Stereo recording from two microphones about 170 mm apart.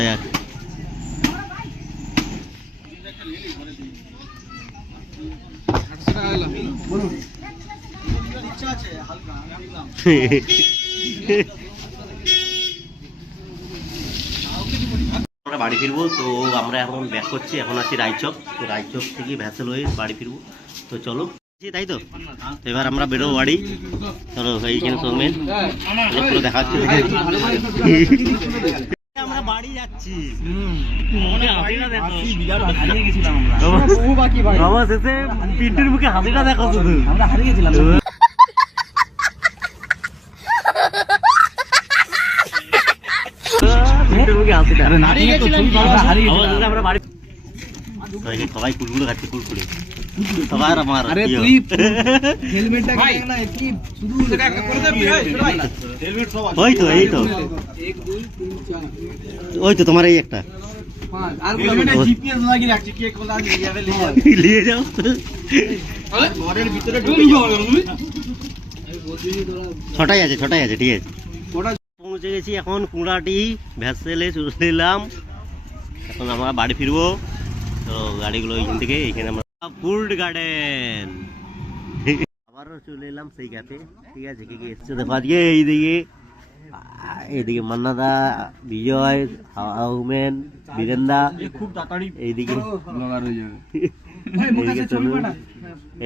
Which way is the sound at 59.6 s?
10° right (ahead or behind).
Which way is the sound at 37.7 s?
5° right (ahead or behind).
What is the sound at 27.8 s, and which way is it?
Speech, 5° right (ahead or behind).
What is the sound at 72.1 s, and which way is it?
Speech, 10° right (ahead or behind).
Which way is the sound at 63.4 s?
5° right (ahead or behind).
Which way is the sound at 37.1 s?
40° left (ahead or behind).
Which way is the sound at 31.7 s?
45° left (ahead or behind).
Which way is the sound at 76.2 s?
Centre (ahead or behind).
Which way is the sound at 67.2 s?
40° right (ahead or behind).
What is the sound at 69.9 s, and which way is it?
Speech, 15° right (ahead or behind).